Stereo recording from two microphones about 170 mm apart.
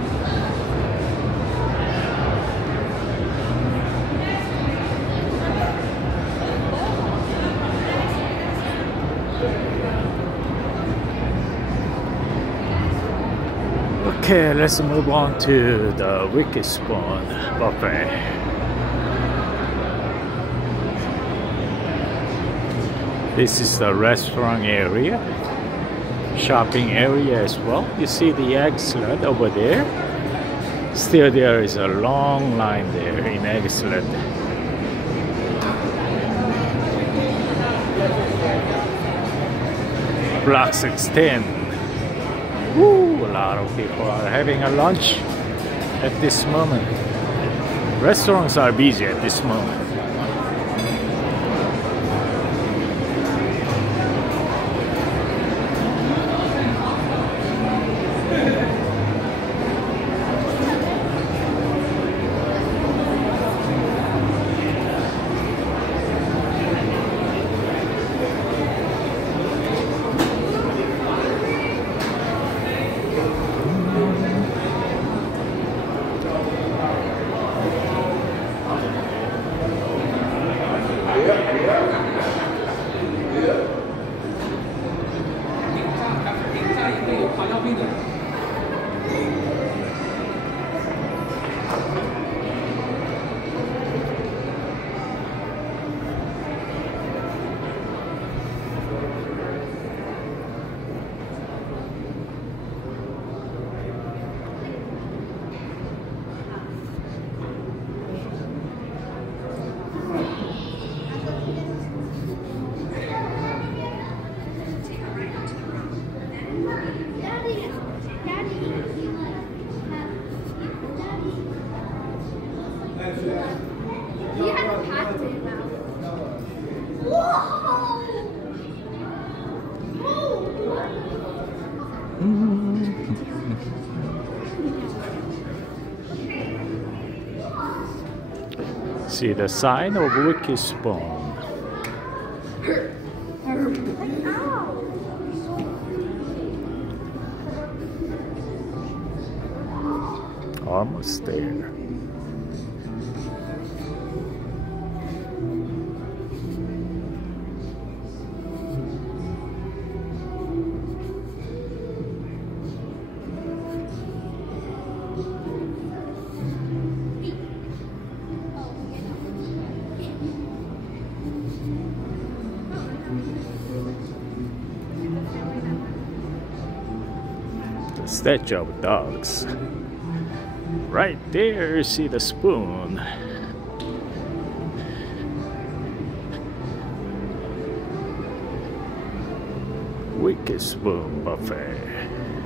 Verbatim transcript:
Okay, let's move on to the Wicked Spoon buffet. This is the restaurant area, shopping area as well. You see the egg salad over there. Still there is a long line there in egg salad. Block sixteen. Woo, a lot of people are having a lunch at this moment. Restaurants are busy at this moment. See the sign of Wicked Spoon. Almost there. Statue of dogs. Right there, you see the spoon. Wicked Spoon buffet.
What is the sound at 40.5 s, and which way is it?
Speech, centre (ahead or behind).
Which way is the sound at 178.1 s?
15° left (ahead or behind).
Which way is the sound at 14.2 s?
15° left (ahead or behind).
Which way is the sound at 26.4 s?
5° left (ahead or behind).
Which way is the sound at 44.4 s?
5° left (ahead or behind).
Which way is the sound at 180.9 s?
Centre (ahead or behind).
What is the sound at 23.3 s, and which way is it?
Speech, 10° left (ahead or behind).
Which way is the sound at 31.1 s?
Centre (ahead or behind).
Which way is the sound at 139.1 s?
5° left (ahead or behind).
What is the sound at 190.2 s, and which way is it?
Speech, 15° left (ahead or behind).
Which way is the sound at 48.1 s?
10° left (ahead or behind).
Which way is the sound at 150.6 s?
20° left (ahead or behind).